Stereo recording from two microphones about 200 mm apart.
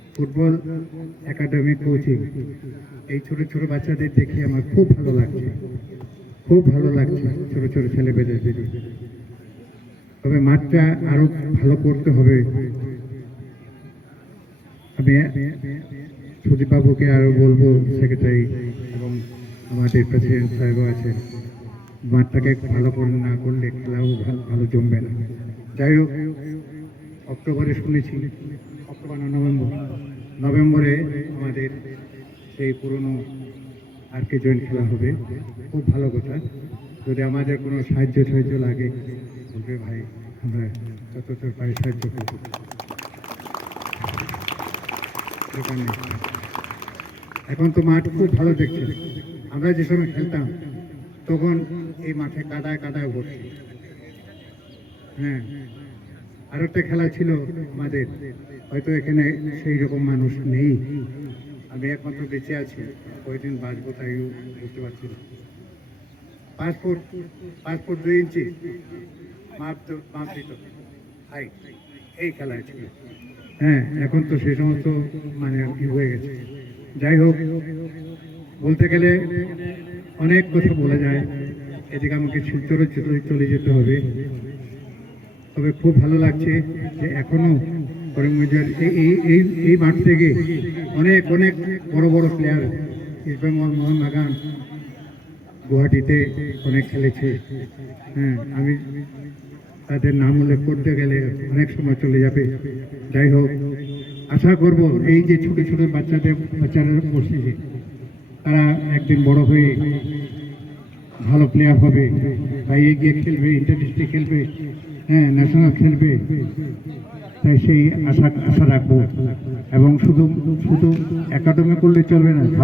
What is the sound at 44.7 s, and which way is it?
Boiling, 30° left (ahead or behind).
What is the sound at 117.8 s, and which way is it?
A man's voice, 30° left (ahead or behind).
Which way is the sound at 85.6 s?
55° left (ahead or behind).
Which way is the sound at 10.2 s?
55° left (ahead or behind).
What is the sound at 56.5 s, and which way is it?
A man's voice, 55° left (ahead or behind).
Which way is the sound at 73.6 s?
55° left (ahead or behind).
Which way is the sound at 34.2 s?
50° left (ahead or behind).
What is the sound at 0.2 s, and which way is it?
A man's voice, 50° left (ahead or behind).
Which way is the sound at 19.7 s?
55° left (ahead or behind).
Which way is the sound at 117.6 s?
15° left (ahead or behind).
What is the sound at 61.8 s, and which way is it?
A man's voice, 55° left (ahead or behind).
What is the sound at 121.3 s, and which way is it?
A man's voice, 20° left (ahead or behind).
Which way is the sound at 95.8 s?
55° left (ahead or behind).